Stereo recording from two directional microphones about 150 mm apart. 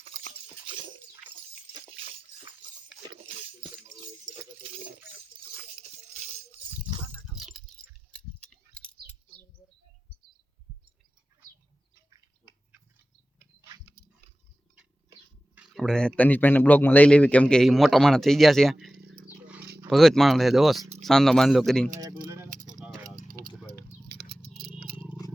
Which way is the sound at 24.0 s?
90° right.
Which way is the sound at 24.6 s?
5° right (ahead or behind).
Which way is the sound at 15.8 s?
5° left (ahead or behind).